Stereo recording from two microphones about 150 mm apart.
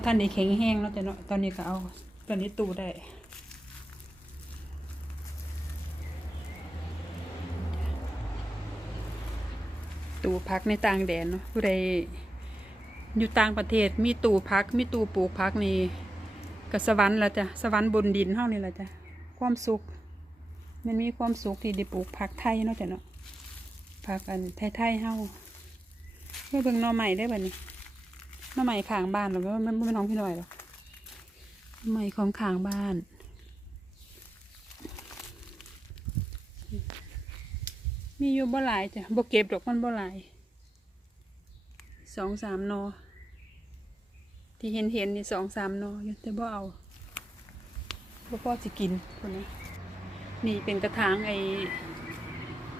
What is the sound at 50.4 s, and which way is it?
Speech, centre (ahead or behind).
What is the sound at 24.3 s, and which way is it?
Speech, 15° right (ahead or behind).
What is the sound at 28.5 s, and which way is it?
Speech, 5° right (ahead or behind).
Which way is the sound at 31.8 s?
Centre (ahead or behind).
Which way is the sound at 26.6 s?
15° right (ahead or behind).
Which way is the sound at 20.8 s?
15° right (ahead or behind).